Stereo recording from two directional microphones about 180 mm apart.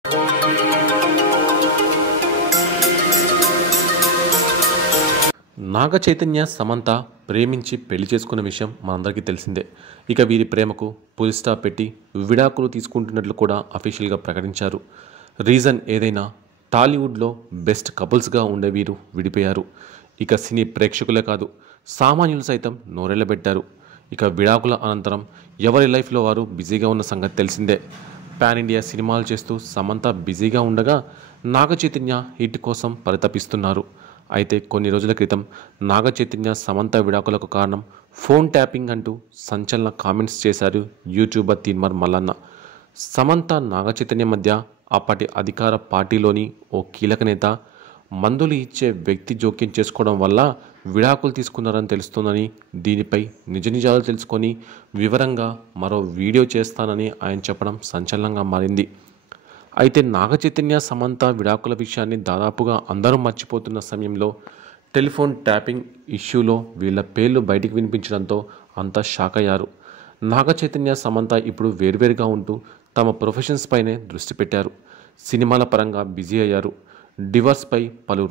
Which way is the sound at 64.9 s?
30° right (ahead or behind).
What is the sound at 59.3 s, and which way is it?
Speech, 55° right (ahead or behind).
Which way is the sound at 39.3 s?
50° right (ahead or behind).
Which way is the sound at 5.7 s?
35° right (ahead or behind).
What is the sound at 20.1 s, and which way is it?
Speech, 45° right (ahead or behind).